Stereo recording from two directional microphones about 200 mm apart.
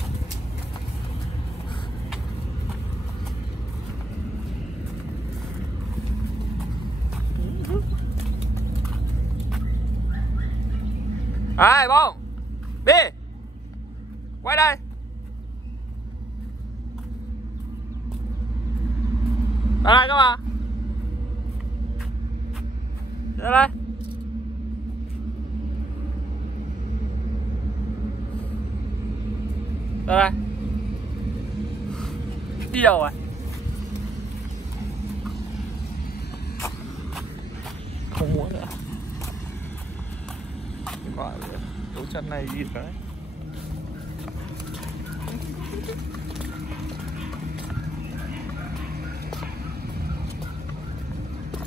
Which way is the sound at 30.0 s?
5° left (ahead or behind).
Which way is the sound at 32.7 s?
10° left (ahead or behind).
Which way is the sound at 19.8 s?
25° left (ahead or behind).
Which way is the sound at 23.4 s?
10° left (ahead or behind).